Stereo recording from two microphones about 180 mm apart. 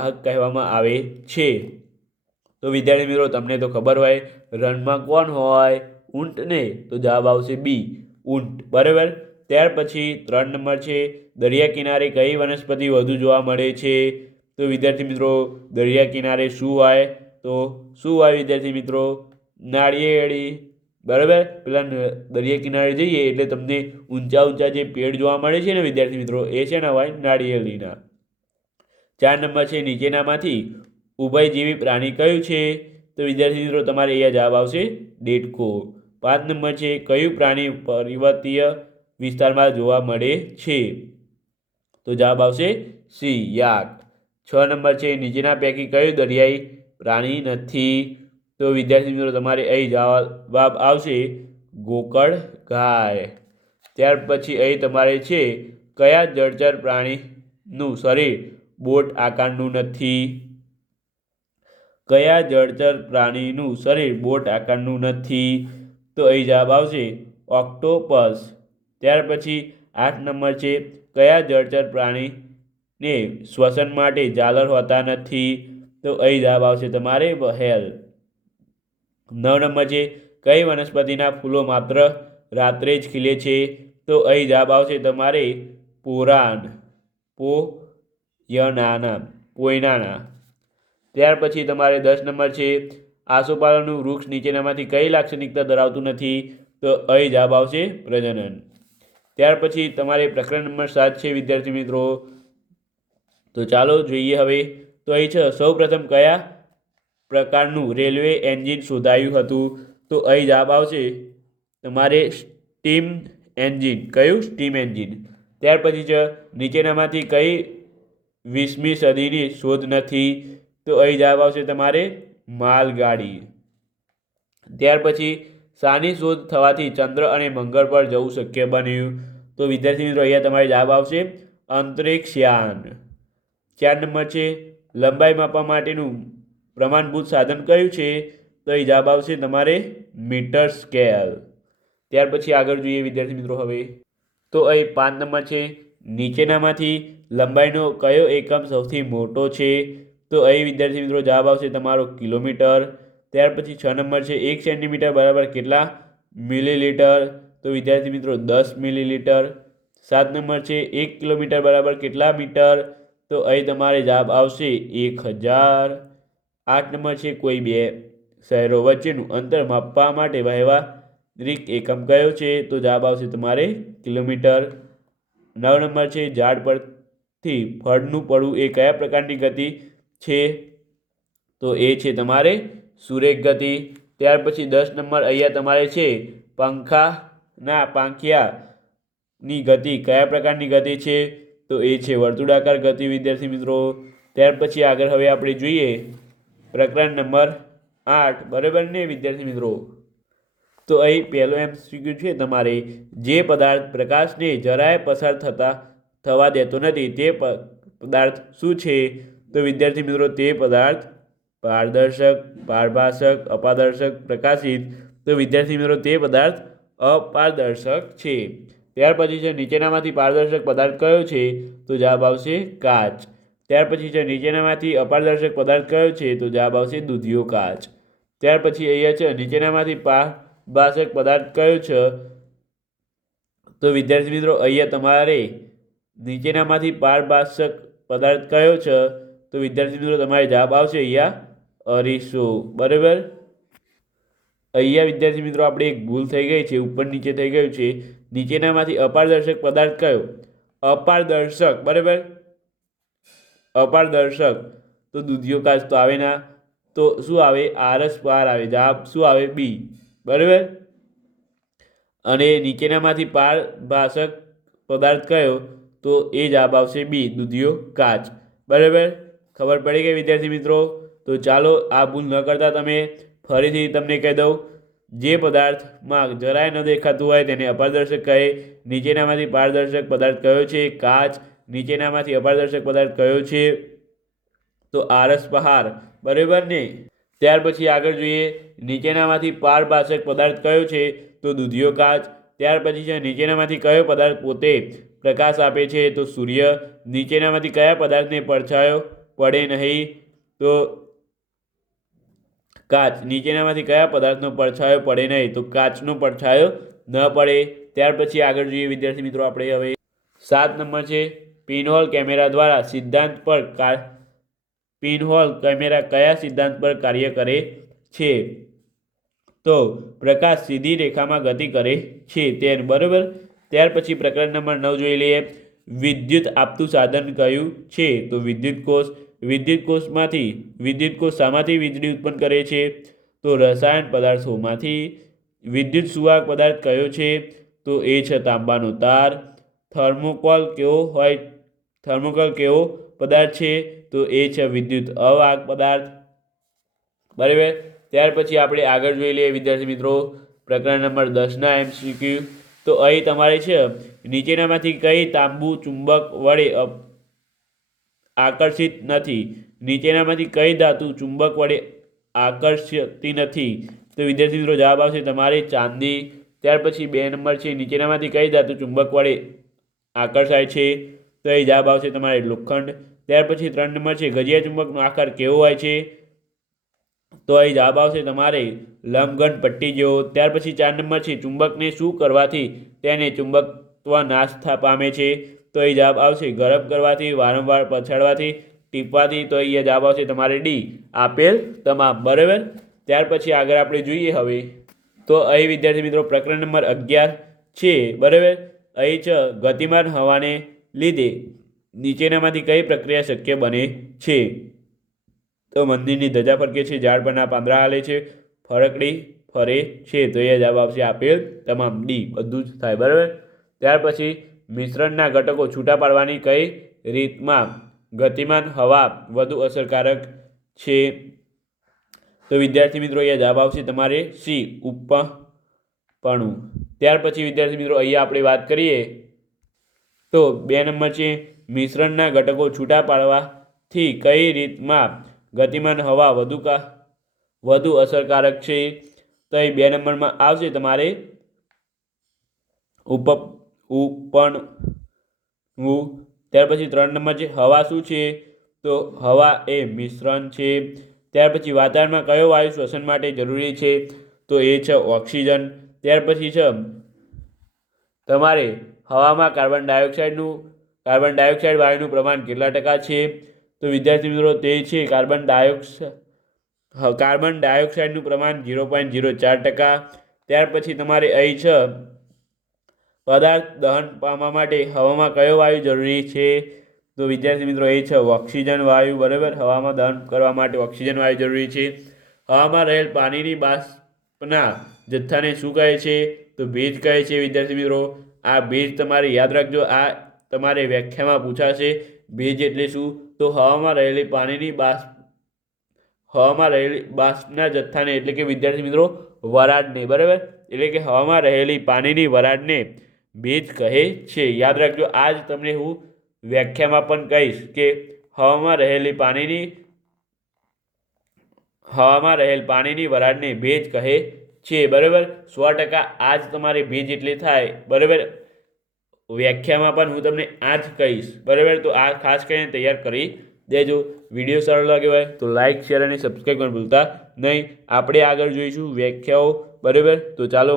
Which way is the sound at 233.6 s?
40° right (ahead or behind).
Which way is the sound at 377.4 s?
50° right (ahead or behind).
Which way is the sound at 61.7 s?
45° right (ahead or behind).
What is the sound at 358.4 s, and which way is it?
A man's voice, 45° right (ahead or behind).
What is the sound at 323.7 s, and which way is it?
A man's voice, 40° right (ahead or behind).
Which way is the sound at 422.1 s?
40° right (ahead or behind).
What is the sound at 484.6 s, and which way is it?
Speech, 55° right (ahead or behind).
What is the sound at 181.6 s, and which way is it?
A man's voice, 40° right (ahead or behind).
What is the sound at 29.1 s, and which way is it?
A man's voice, 40° right (ahead or behind).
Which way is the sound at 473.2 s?
45° right (ahead or behind).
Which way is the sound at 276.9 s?
45° right (ahead or behind).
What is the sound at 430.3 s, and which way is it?
Speech, 30° right (ahead or behind).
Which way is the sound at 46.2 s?
35° right (ahead or behind).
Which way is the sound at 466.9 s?
55° right (ahead or behind).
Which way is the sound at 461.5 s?
35° right (ahead or behind).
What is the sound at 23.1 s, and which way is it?
A man's voice, 35° right (ahead or behind).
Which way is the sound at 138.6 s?
50° right (ahead or behind).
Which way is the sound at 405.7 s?
45° right (ahead or behind).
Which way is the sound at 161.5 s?
40° right (ahead or behind).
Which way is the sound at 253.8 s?
45° right (ahead or behind).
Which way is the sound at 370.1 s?
35° right (ahead or behind).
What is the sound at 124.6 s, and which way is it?
Speech, 35° right (ahead or behind).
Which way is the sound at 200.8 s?
40° right (ahead or behind).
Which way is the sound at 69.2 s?
45° right (ahead or behind).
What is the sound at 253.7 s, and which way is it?
Speech, 45° right (ahead or behind).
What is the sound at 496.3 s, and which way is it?
A man's voice, 45° right (ahead or behind).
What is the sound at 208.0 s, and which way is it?
A man's voice, 45° right (ahead or behind).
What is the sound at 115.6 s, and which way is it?
A man's voice, 35° right (ahead or behind).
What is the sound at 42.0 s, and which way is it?
A man's voice, 45° right (ahead or behind).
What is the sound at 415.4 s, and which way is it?
A man's voice, 25° right (ahead or behind).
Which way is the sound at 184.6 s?
30° right (ahead or behind).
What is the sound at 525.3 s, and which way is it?
Speech, 15° right (ahead or behind).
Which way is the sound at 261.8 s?
45° right (ahead or behind).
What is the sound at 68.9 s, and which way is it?
Speech, 40° right (ahead or behind).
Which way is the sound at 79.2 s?
45° right (ahead or behind).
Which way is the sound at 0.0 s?
40° right (ahead or behind).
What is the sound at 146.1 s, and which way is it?
Speech, 40° right (ahead or behind).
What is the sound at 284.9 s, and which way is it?
A man's voice, 45° right (ahead or behind).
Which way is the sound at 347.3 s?
35° right (ahead or behind).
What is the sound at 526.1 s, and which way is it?
A man's voice, 30° right (ahead or behind).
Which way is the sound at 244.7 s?
40° right (ahead or behind).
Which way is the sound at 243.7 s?
50° left (ahead or behind).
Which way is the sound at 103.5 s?
40° right (ahead or behind).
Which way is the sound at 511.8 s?
40° right (ahead or behind).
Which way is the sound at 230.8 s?
35° right (ahead or behind).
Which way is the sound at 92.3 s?
35° right (ahead or behind).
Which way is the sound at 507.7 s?
40° right (ahead or behind).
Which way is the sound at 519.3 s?
40° right (ahead or behind).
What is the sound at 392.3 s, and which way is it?
Speech, 45° right (ahead or behind).